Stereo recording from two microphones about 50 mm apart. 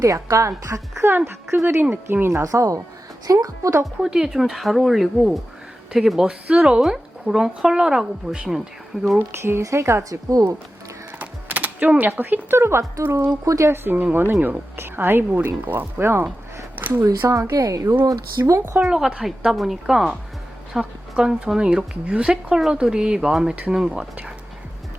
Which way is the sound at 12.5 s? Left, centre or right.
Right.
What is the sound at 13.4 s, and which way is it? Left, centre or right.
Speech, right.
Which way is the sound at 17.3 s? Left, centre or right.
Right.